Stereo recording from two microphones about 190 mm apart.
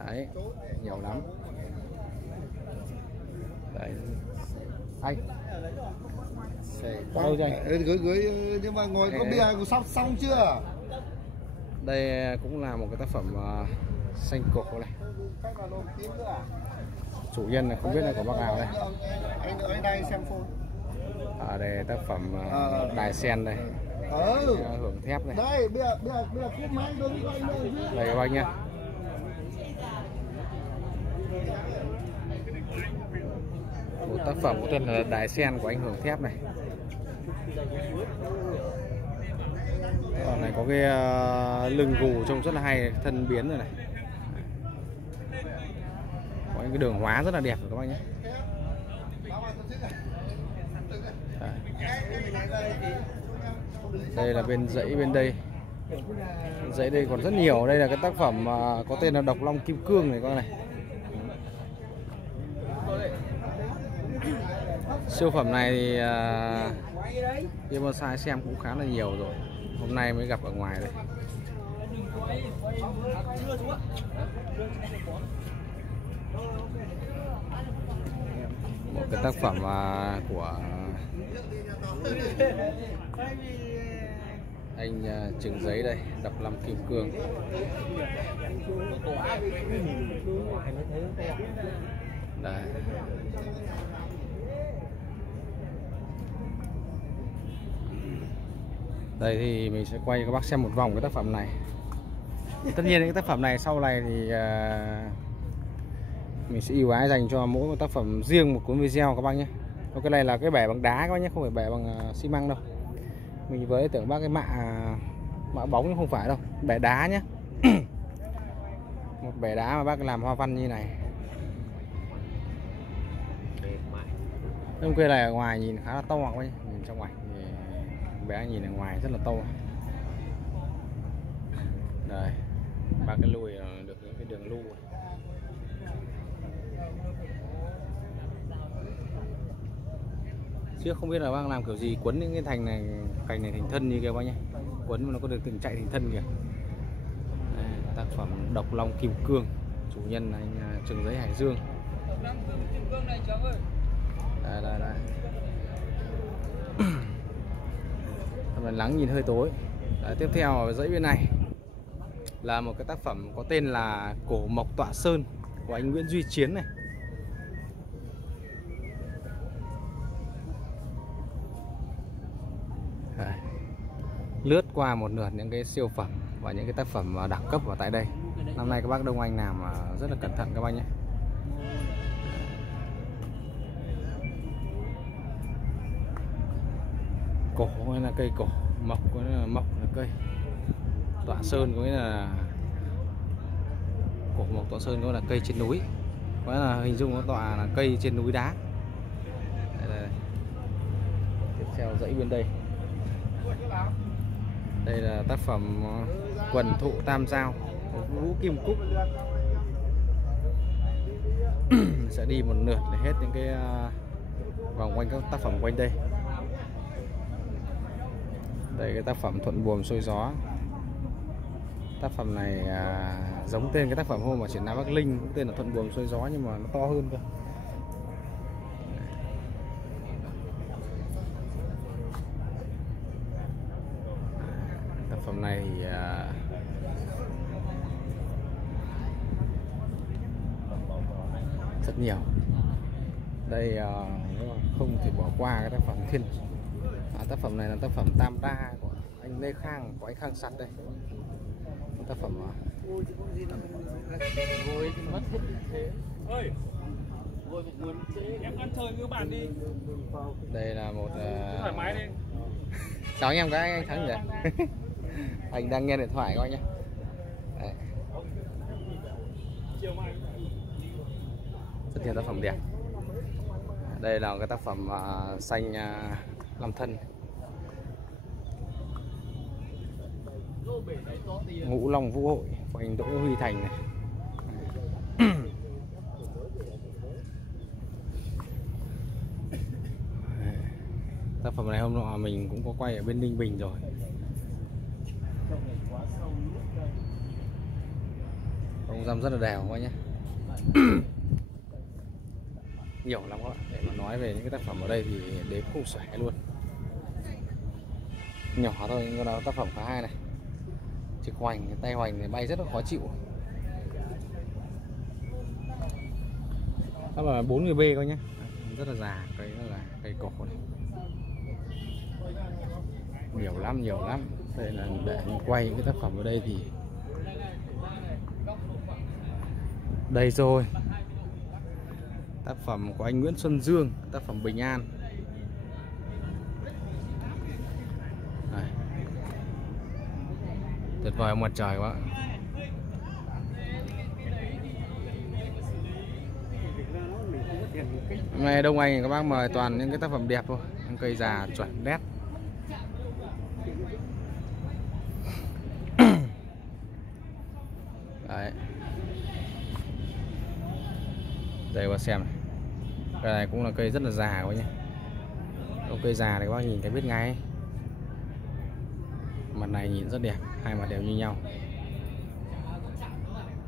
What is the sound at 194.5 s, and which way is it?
Speech, centre (ahead or behind).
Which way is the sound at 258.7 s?
30° left (ahead or behind).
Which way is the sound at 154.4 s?
20° right (ahead or behind).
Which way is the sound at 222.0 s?
10° right (ahead or behind).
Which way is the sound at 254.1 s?
50° right (ahead or behind).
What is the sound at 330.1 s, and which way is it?
Speech, 10° right (ahead or behind).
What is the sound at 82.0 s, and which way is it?
Speech, 50° left (ahead or behind).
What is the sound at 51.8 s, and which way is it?
Speech, 55° right (ahead or behind).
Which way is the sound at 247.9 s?
Centre (ahead or behind).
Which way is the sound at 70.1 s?
Centre (ahead or behind).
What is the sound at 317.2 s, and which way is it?
Speech, 30° right (ahead or behind).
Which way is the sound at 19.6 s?
45° left (ahead or behind).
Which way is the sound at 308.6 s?
20° right (ahead or behind).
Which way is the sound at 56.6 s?
5° left (ahead or behind).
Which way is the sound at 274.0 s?
10° right (ahead or behind).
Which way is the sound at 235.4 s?
10° right (ahead or behind).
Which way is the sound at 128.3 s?
5° right (ahead or behind).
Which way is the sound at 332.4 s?
Centre (ahead or behind).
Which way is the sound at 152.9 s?
55° right (ahead or behind).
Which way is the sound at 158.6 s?
5° right (ahead or behind).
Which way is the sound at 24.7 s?
5° right (ahead or behind).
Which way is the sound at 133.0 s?
Centre (ahead or behind).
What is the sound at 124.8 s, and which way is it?
Speech, 5° right (ahead or behind).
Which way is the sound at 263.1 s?
5° right (ahead or behind).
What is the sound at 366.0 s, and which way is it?
Speech, 20° right (ahead or behind).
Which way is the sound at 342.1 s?
45° left (ahead or behind).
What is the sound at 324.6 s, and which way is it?
Speech, 20° right (ahead or behind).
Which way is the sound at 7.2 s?
30° right (ahead or behind).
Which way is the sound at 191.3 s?
Centre (ahead or behind).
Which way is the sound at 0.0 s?
5° right (ahead or behind).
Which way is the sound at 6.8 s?
50° right (ahead or behind).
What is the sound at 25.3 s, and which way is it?
Speech, 45° left (ahead or behind).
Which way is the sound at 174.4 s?
5° right (ahead or behind).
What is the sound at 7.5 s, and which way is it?
Speech, 55° right (ahead or behind).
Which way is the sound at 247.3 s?
10° left (ahead or behind).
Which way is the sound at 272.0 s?
Centre (ahead or behind).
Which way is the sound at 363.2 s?
5° right (ahead or behind).